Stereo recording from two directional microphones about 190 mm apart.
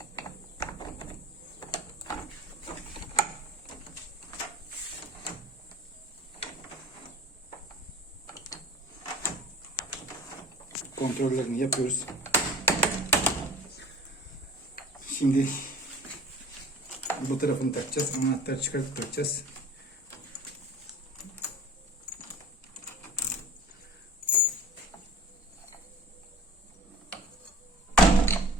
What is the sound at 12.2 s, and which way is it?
Tap, 10° left (ahead or behind).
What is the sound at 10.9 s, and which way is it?
Speech, 45° left (ahead or behind).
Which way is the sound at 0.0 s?
20° left (ahead or behind).